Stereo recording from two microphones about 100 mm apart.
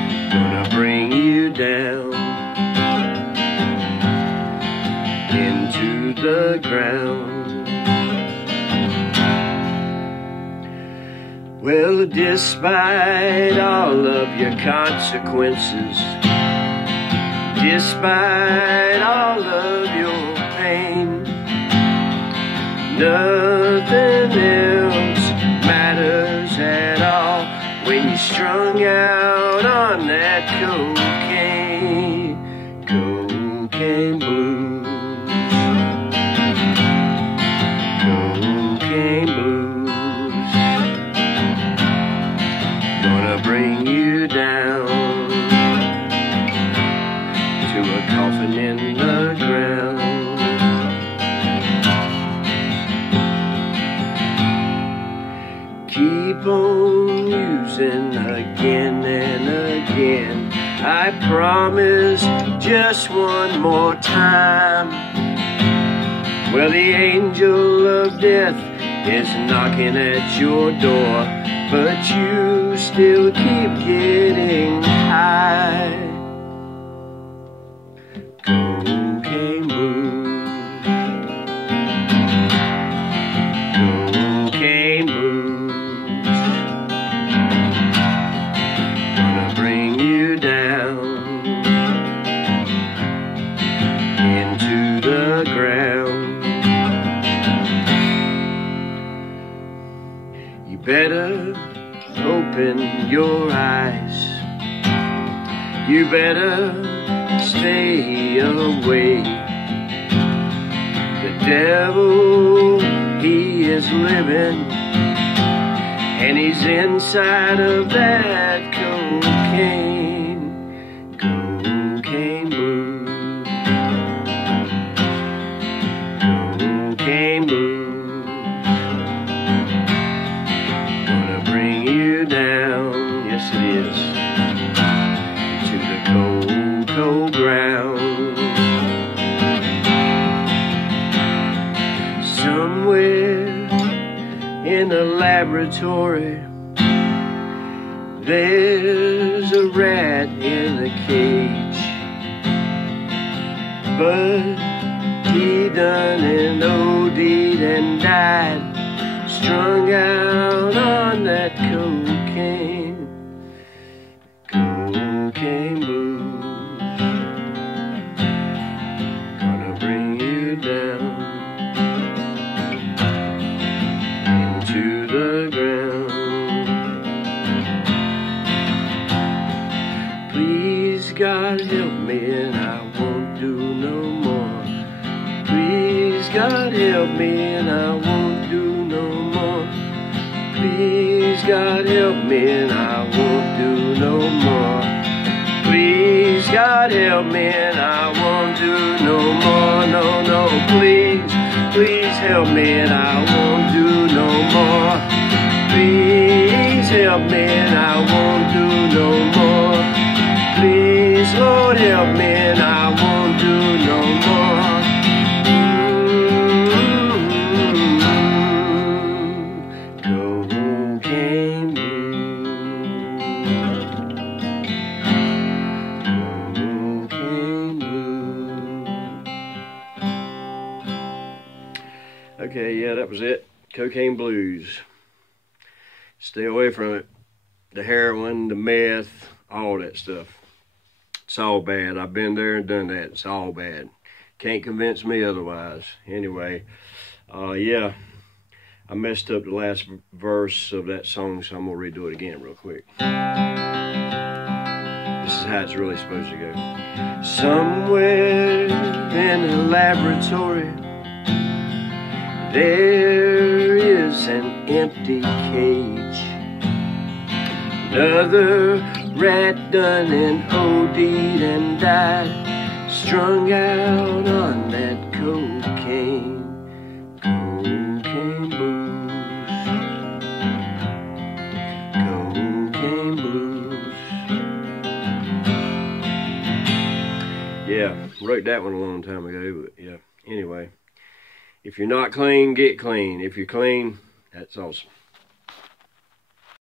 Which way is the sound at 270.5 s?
15° left (ahead or behind).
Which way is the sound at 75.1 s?
25° right (ahead or behind).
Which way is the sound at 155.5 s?
20° right (ahead or behind).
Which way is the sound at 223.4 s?
15° left (ahead or behind).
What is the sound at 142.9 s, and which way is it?
Music, 20° right (ahead or behind).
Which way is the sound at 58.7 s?
25° right (ahead or behind).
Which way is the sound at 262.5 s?
20° right (ahead or behind).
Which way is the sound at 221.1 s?
25° right (ahead or behind).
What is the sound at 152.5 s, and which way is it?
Music, 20° left (ahead or behind).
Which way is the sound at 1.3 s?
25° right (ahead or behind).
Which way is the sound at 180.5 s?
20° right (ahead or behind).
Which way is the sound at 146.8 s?
5° left (ahead or behind).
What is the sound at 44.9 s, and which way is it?
Music, 15° left (ahead or behind).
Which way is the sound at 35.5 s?
15° left (ahead or behind).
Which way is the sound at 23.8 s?
15° left (ahead or behind).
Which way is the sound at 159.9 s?
20° right (ahead or behind).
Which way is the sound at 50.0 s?
15° left (ahead or behind).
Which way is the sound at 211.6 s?
25° right (ahead or behind).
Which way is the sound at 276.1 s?
25° left (ahead or behind).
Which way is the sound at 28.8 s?
20° right (ahead or behind).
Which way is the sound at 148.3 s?
20° right (ahead or behind).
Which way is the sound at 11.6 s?
20° right (ahead or behind).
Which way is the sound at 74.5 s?
15° left (ahead or behind).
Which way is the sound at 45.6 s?
15° left (ahead or behind).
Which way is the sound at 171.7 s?
20° left (ahead or behind).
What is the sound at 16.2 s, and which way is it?
Music, 15° left (ahead or behind).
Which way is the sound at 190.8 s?
20° right (ahead or behind).